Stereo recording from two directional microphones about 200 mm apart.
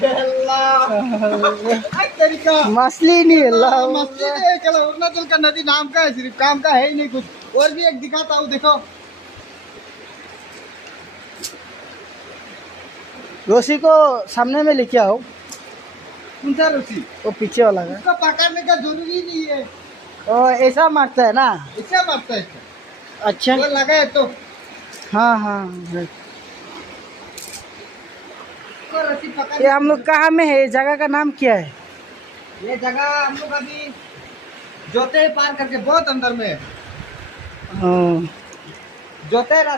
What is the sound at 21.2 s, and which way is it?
Speech, 10° right (ahead or behind).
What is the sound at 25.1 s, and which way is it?
Speech, centre (ahead or behind).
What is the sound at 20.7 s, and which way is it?
Speech, 25° right (ahead or behind).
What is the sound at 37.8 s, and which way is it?
Speech, 5° right (ahead or behind).